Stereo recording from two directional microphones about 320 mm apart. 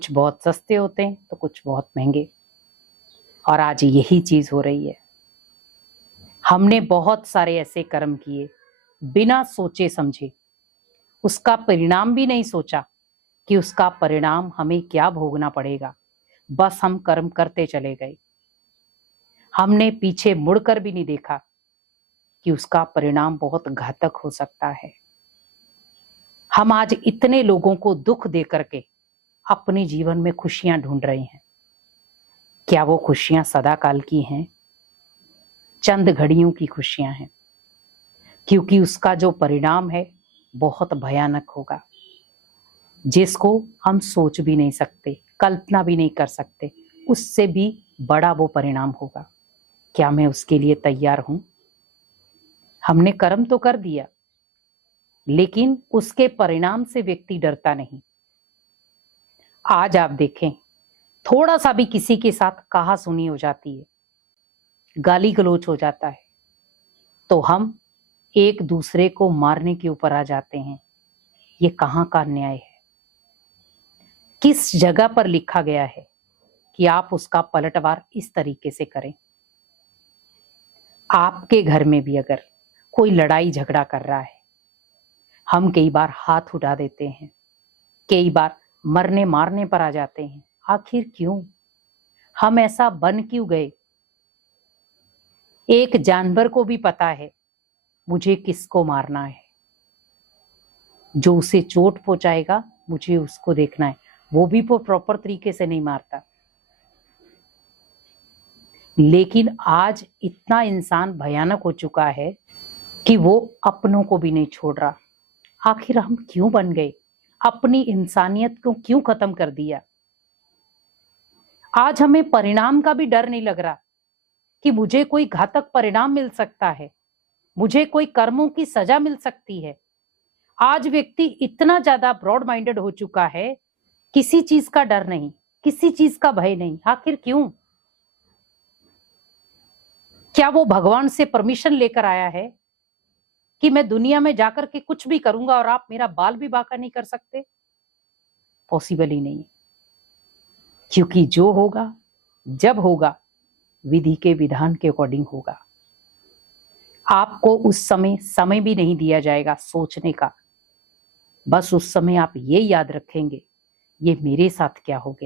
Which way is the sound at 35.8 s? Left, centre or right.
Centre.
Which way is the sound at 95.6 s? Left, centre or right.
Centre.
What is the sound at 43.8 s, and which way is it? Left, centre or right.
A woman's voice, centre.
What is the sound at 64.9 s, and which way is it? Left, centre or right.
A woman's voice, centre.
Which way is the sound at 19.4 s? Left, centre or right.
Centre.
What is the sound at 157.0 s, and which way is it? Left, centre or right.
A woman's voice, centre.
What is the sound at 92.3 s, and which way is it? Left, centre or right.
Speech, centre.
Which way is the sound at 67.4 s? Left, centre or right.
Centre.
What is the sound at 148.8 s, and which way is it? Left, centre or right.
A woman's voice, centre.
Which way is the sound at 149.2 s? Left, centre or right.
Right.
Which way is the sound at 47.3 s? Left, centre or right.
Centre.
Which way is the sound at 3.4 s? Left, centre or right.
Centre.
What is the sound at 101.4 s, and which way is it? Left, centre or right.
Speech, centre.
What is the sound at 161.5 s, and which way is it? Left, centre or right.
A woman's voice, centre.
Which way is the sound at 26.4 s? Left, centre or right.
Centre.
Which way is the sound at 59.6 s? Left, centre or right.
Centre.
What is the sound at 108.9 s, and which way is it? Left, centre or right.
Speech, centre.